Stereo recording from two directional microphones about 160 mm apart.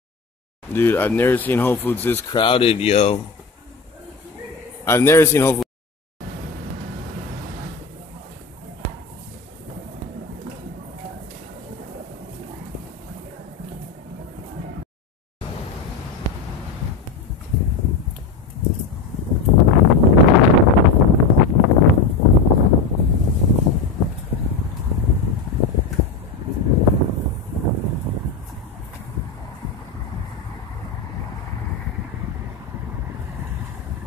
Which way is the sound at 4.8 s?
15° left (ahead or behind).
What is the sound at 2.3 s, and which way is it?
Speech, 30° left (ahead or behind).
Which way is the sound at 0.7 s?
15° left (ahead or behind).